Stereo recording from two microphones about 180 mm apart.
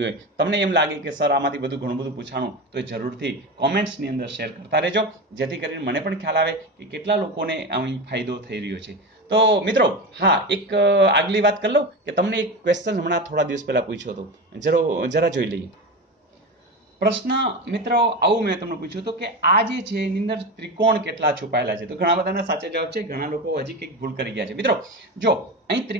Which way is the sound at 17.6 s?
65° right (ahead or behind).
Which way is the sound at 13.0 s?
75° right (ahead or behind).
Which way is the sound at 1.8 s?
60° right (ahead or behind).